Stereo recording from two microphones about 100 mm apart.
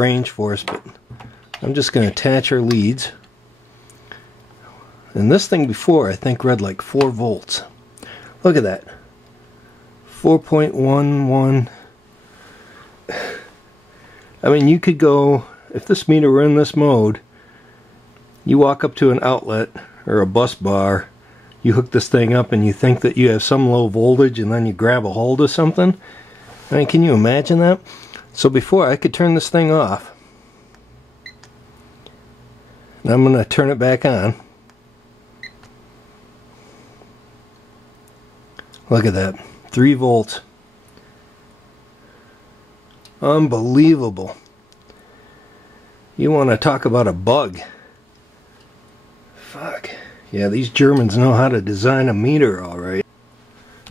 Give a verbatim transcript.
range for us, but I'm just going to attach our leads. And this thing before, I think, read like four volts. Look at that. four point one one. I mean, you could go, if this meter were in this mode, you walk up to an outlet or a bus bar, you hook this thing up and you think that you have some low voltage, and then you grab a hold of something. I mean, can you imagine that? So before, I could turn this thing off. And I'm going to turn it back on. Look at that. three volts. Unbelievable. You want to talk about a bug. Fuck. Yeah, these Germans know how to design a meter all right.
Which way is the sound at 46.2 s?
15° left (ahead or behind).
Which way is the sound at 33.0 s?
30° left (ahead or behind).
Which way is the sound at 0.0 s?
30° left (ahead or behind).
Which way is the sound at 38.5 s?
30° left (ahead or behind).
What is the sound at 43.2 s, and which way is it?
Speech, 20° left (ahead or behind).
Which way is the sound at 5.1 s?
30° left (ahead or behind).